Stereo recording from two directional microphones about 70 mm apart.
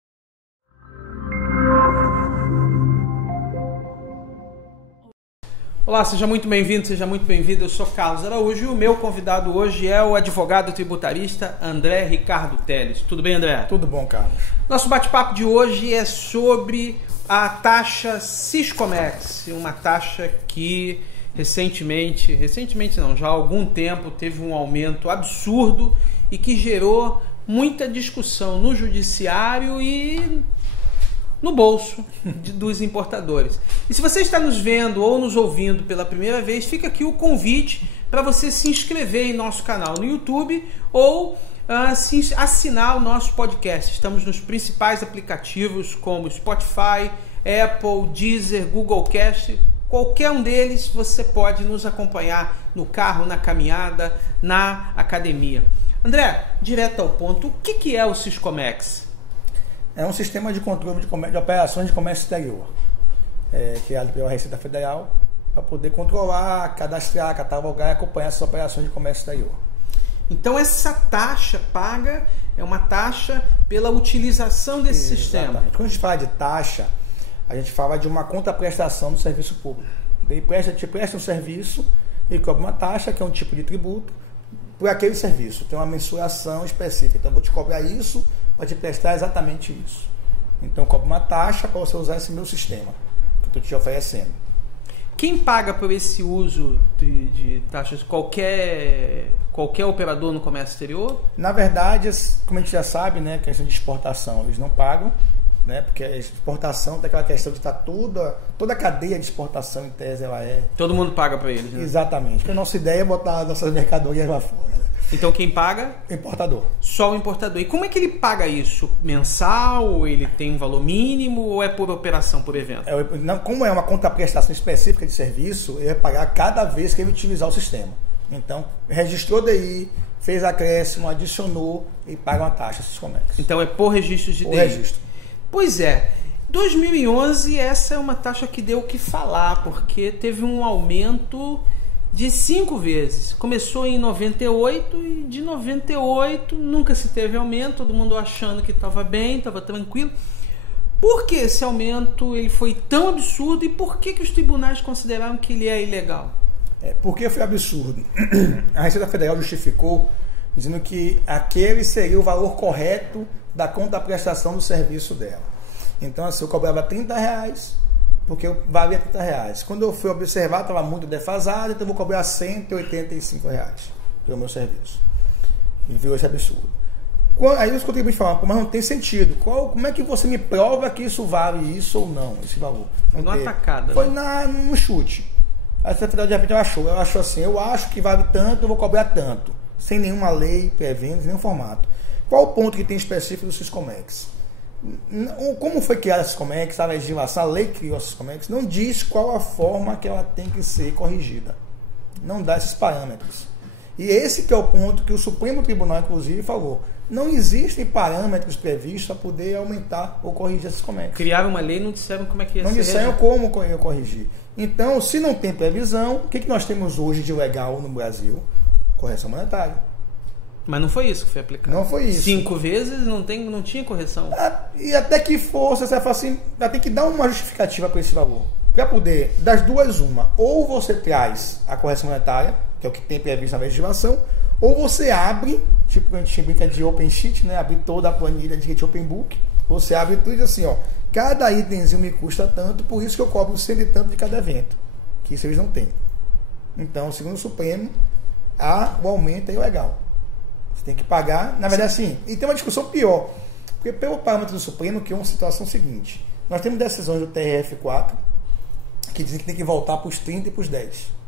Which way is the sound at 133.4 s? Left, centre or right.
Left.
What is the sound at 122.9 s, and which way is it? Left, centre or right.
Speech, right.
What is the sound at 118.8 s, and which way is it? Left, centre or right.
Speech, left.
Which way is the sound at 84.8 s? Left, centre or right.
Right.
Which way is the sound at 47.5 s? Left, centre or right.
Left.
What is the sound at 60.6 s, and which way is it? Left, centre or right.
Speech, right.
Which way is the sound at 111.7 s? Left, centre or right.
Right.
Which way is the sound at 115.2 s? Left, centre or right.
Left.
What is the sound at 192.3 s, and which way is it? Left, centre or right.
Speech, right.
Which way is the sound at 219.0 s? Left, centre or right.
Right.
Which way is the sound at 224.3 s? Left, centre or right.
Right.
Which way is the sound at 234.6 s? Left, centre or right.
Right.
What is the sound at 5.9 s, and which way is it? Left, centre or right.
A man's voice, left.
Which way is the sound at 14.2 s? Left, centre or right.
Left.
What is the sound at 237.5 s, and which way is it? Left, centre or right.
Speech, right.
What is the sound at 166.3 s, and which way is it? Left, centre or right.
Speech, right.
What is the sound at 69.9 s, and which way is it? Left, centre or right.
A woman's voice, left.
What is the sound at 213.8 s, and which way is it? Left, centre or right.
Speech, right.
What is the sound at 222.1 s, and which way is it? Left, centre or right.
Speech, left.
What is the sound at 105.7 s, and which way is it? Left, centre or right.
Speech, right.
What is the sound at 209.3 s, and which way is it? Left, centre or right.
Speech, right.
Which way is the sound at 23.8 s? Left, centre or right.
Left.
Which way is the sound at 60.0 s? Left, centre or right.
Right.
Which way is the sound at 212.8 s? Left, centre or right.
Right.